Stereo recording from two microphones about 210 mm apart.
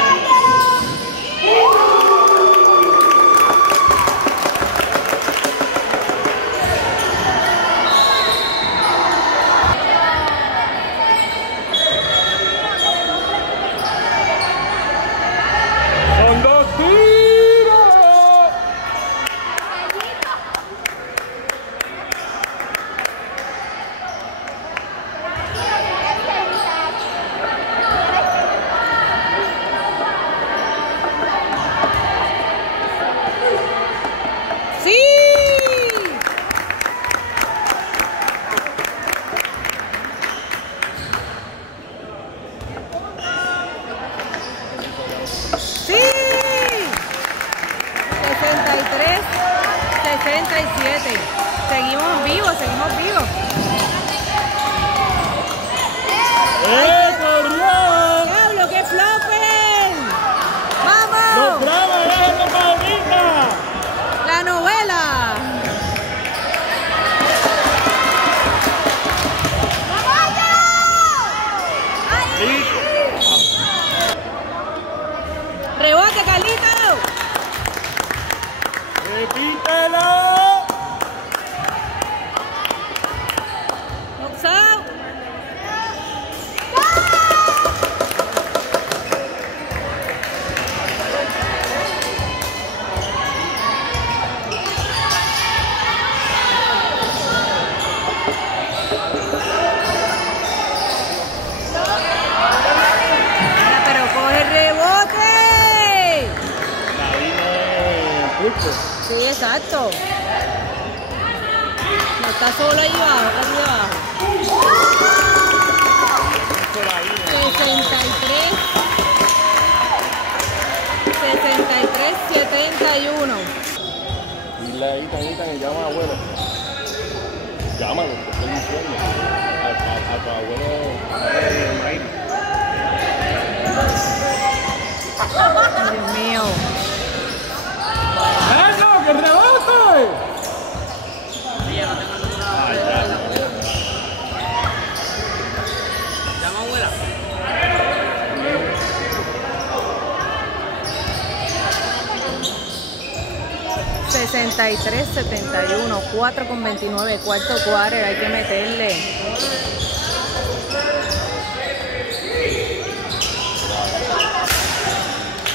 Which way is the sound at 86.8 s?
5° left (ahead or behind).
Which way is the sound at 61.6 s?
20° left (ahead or behind).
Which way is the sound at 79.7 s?
15° left (ahead or behind).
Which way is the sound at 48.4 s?
15° left (ahead or behind).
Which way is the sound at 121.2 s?
30° right (ahead or behind).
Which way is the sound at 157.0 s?
20° right (ahead or behind).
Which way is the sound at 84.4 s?
30° right (ahead or behind).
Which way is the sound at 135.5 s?
20° right (ahead or behind).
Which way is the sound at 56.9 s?
25° left (ahead or behind).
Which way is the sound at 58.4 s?
30° right (ahead or behind).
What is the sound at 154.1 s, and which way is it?
Basketball bounce, 15° right (ahead or behind).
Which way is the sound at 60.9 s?
15° right (ahead or behind).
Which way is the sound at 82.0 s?
35° left (ahead or behind).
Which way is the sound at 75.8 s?
25° right (ahead or behind).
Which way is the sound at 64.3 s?
Centre (ahead or behind).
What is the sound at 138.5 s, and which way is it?
Basketball bounce, 50° left (ahead or behind).